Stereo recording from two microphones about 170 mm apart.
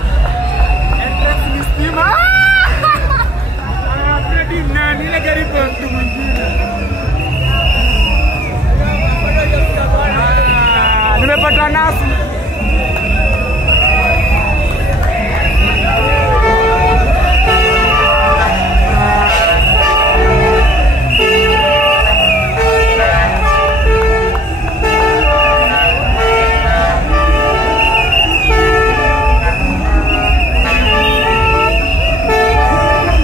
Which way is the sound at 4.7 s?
90° right.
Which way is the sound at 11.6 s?
15° left (ahead or behind).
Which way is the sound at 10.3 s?
75° right (ahead or behind).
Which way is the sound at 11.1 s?
10° right (ahead or behind).